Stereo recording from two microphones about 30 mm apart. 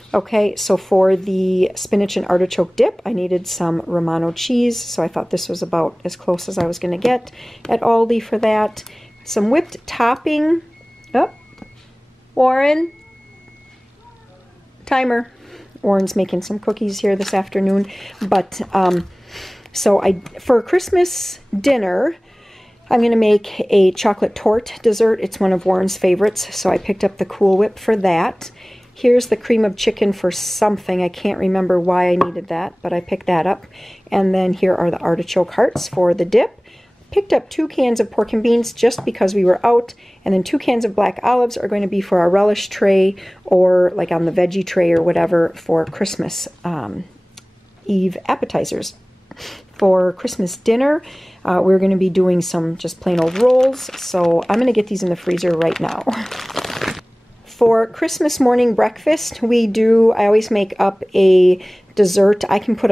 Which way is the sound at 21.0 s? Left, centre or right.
Centre.